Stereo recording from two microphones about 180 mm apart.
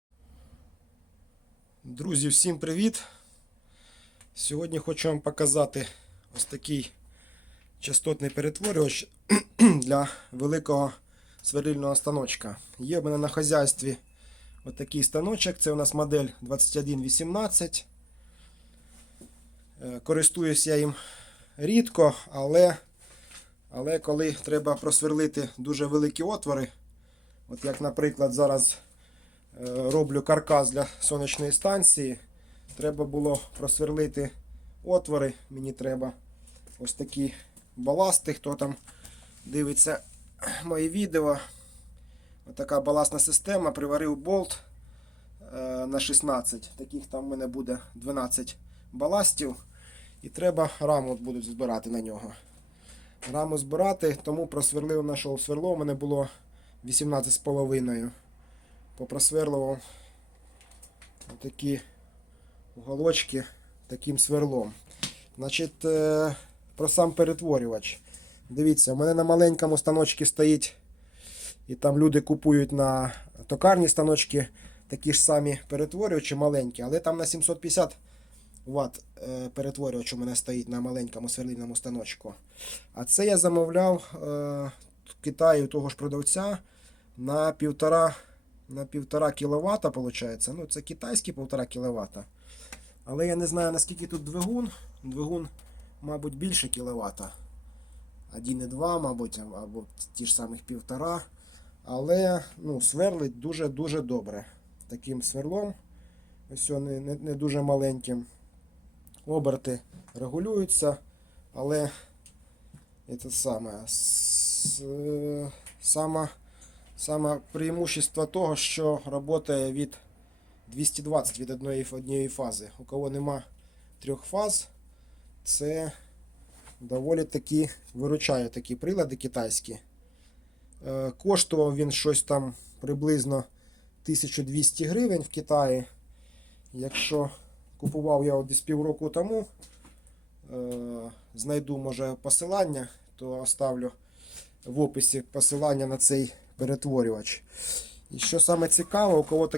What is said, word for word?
Друзі, всім привіт! Сьогодні хочу вам показати ось такий частотний перетворювач для великого сверлильного станочка. Є в мене на хазяйстві ось такий станочок, це у нас модель двадцять один вісімнадцять. Користуюсь я їм рідко, але, але коли треба просверлити дуже великі отвори, от як, наприклад, зараз роблю каркас для сонячної станції, треба було просверлити отвори, мені треба ось такі баласти, хто там дивиться мої відео. Ось така баласна система, приварив болт на шістнадцять, таких там в мене буде дванадцять баластів, і треба раму буду збирати на нього. Раму збирати, тому просверлив, знайшов сверло, у мене було вісімнадцять з половиною. Попросверлював такі уголочки таким сверлом. Значить, про сам перетворювач. Дивіться, у мене на маленькому станочці стоїть, і там люди купують на токарні станочки такі ж самі перетворювачі маленькі, але там на сімсот п'ятдесят ватт перетворювач у мене стоїть на маленькому сверлильному станочку. А це я замовляв в Китаї у того ж продавця на півтора на півтора кіловата, виходить. Ну, це китайський півтора кіловата. Але я не знаю, наскільки тут двигун. Двигун, мабуть, більше кіловата. один і два, мабуть, або ті ж самих півтора. Але, ну, сверлить дуже-дуже добре. Таким сверлом, ось не, не, не дуже маленьким. Оберти регулюються, але це саме. Саме Саме преимущество того, що працює від двісті двадцять від однієї, однієї фази. У кого нема трьох фаз, це доволі таки виручає такі прилади китайські. Е, коштував він щось там приблизно тисячу двісті гривень в Китаї. Якщо купував я десь півроку тому, е, знайду, може, посилання, то оставлю в описі посилання на цей перетворювач. І що саме цікаво, у кого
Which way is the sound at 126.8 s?
15° left (ahead or behind).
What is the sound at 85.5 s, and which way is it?
Speech, centre (ahead or behind).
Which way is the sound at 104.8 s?
15° left (ahead or behind).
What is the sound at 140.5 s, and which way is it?
Speech, centre (ahead or behind).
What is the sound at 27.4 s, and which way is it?
Speech, 10° right (ahead or behind).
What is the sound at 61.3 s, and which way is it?
Speech, 5° left (ahead or behind).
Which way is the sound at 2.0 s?
5° left (ahead or behind).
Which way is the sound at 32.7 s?
5° left (ahead or behind).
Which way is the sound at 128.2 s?
Centre (ahead or behind).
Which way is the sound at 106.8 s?
10° left (ahead or behind).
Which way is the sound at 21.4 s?
5° left (ahead or behind).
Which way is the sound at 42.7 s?
Centre (ahead or behind).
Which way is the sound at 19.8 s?
Centre (ahead or behind).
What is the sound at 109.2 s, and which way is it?
Speech, 5° right (ahead or behind).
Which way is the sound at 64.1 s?
10° left (ahead or behind).